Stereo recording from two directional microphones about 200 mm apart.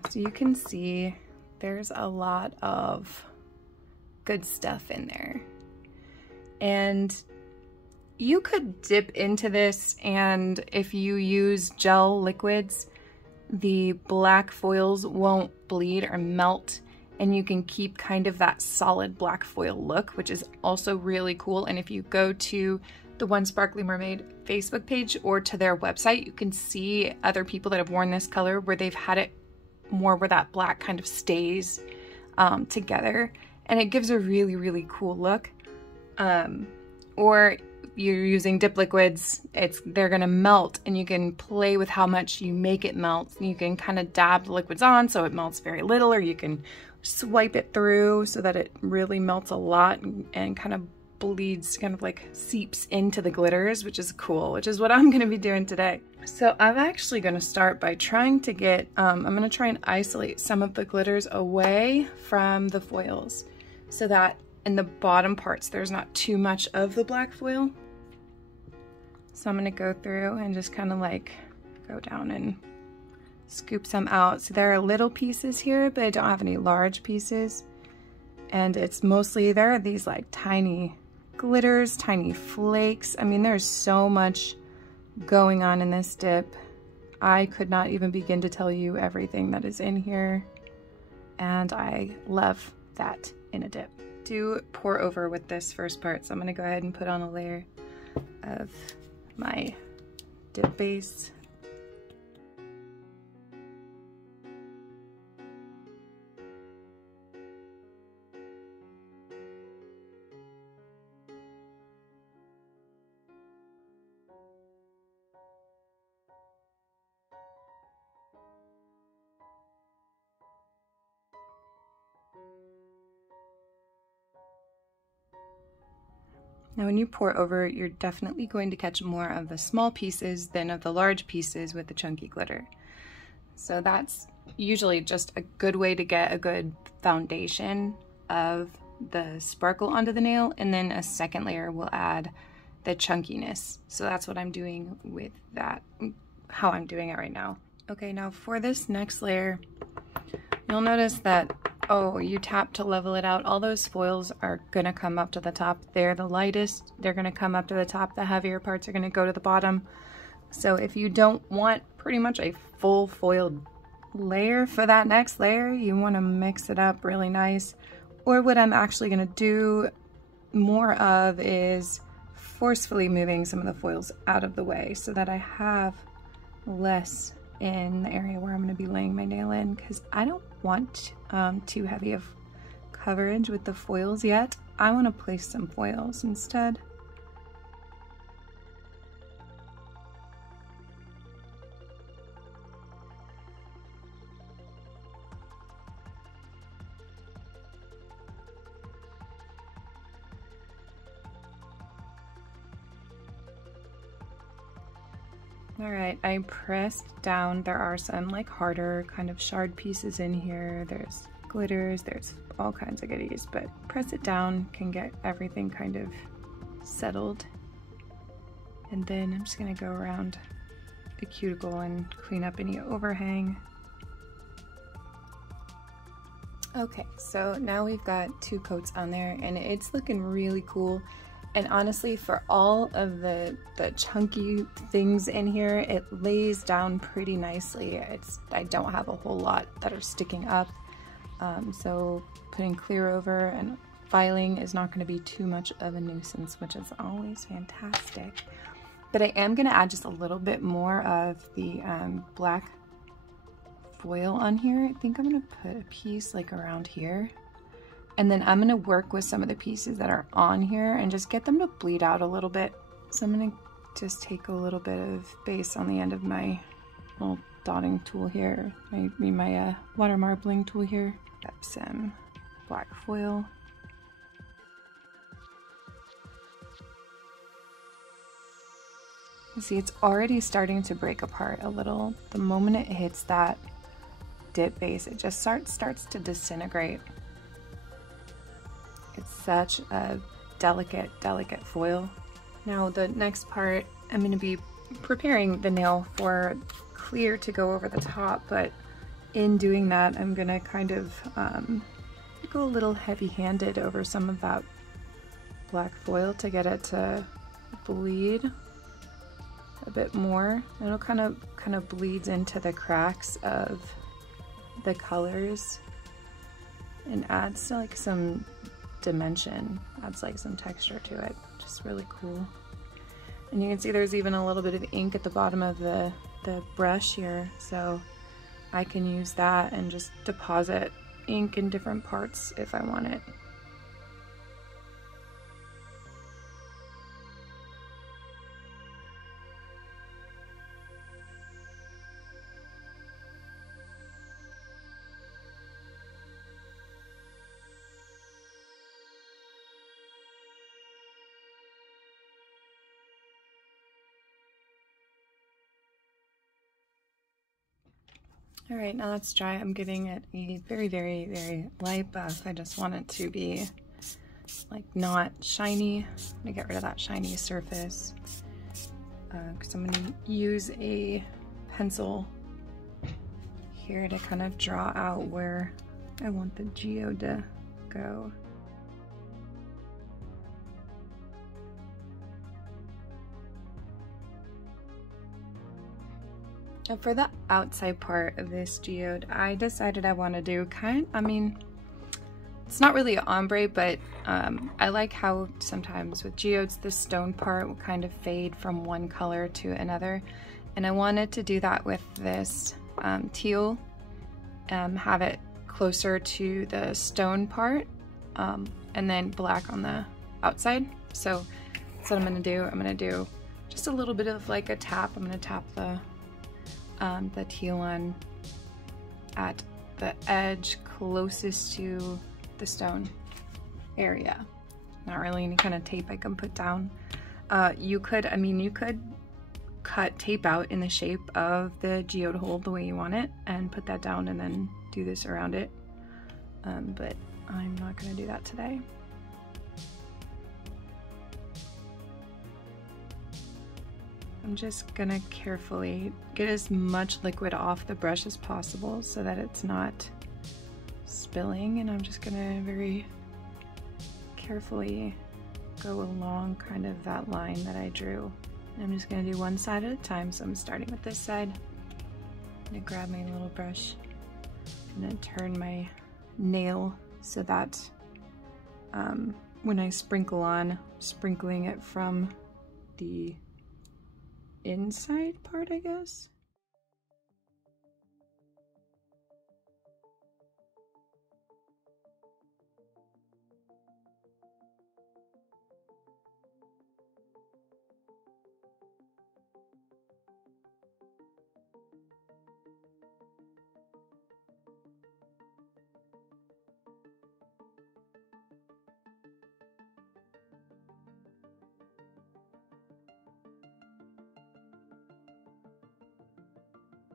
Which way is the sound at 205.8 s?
10° right (ahead or behind).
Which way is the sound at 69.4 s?
5° right (ahead or behind).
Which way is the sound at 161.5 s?
10° right (ahead or behind).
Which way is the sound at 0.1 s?
10° right (ahead or behind).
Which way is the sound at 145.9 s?
20° left (ahead or behind).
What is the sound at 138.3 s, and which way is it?
Speech, 5° left (ahead or behind).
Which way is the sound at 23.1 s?
Centre (ahead or behind).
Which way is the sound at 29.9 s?
10° right (ahead or behind).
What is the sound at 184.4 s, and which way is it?
Speech, 15° right (ahead or behind).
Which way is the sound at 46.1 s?
10° right (ahead or behind).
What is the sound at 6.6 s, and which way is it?
A woman's voice, 10° right (ahead or behind).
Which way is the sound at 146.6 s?
Centre (ahead or behind).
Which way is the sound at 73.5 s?
5° left (ahead or behind).